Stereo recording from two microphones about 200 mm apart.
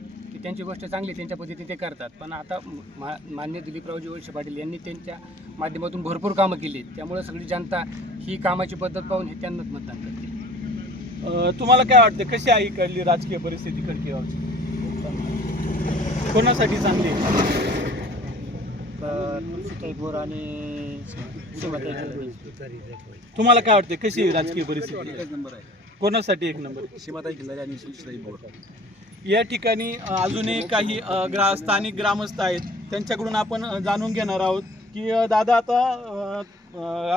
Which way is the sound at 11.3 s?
55° right (ahead or behind).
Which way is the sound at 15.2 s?
45° left (ahead or behind).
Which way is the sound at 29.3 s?
60° right (ahead or behind).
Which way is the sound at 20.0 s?
15° right (ahead or behind).